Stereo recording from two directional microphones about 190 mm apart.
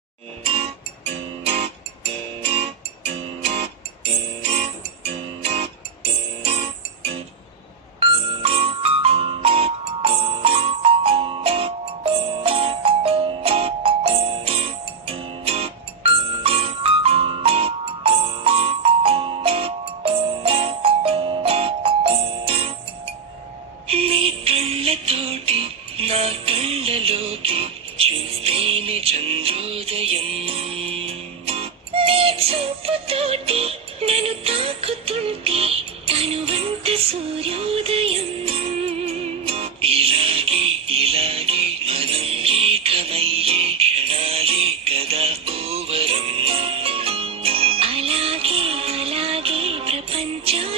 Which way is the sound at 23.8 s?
30° right (ahead or behind).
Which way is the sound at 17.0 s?
30° right (ahead or behind).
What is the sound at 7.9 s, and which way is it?
Music, 30° right (ahead or behind).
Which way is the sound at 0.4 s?
30° right (ahead or behind).